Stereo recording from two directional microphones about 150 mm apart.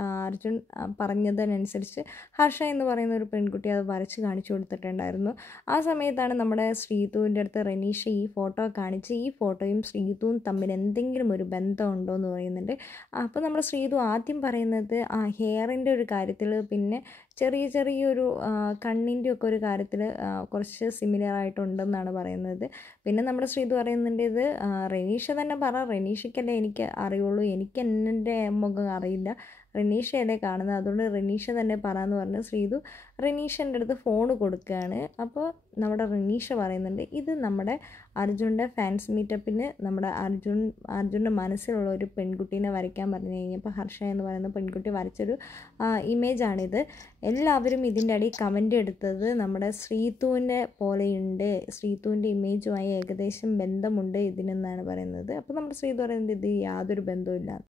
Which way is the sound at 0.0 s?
15° left (ahead or behind).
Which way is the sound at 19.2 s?
15° left (ahead or behind).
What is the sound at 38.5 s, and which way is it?
A woman's voice, 15° left (ahead or behind).